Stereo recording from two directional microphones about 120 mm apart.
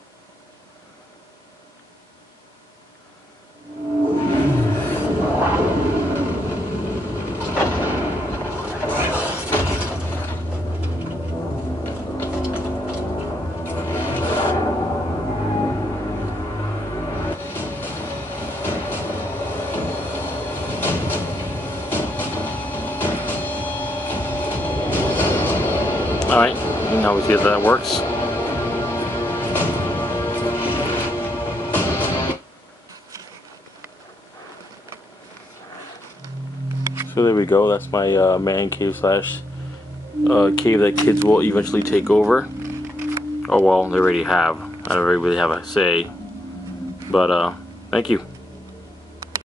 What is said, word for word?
Alright, now we see if that works. So there we go, that's my uh, man cave slash uh, cave that kids will eventually take over. Oh well, they already have. I don't really have a say. But uh, thank you.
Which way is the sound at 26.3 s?
15° left (ahead or behind).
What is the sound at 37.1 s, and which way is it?
Speech, 30° left (ahead or behind).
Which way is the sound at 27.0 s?
15° left (ahead or behind).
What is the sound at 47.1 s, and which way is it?
Speech, centre (ahead or behind).